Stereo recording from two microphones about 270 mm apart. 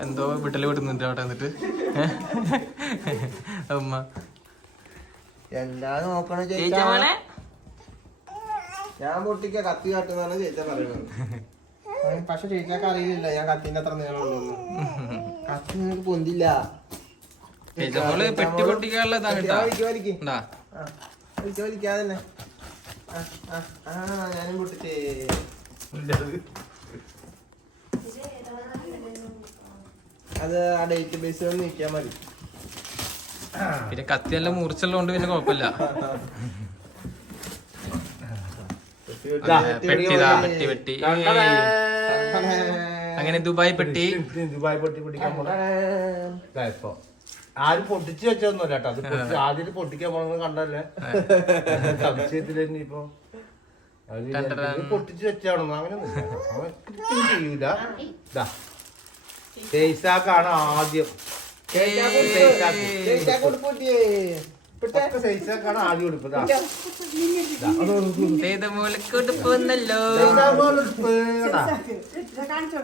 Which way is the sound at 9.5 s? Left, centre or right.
Centre.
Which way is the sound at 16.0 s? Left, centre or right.
Right.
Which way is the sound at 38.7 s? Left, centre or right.
Centre.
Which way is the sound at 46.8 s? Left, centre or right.
Centre.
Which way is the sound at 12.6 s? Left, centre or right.
Right.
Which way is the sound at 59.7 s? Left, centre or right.
Centre.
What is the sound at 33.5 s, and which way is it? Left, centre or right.
A man's voice, centre.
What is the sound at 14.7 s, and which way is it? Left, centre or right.
Speech, centre.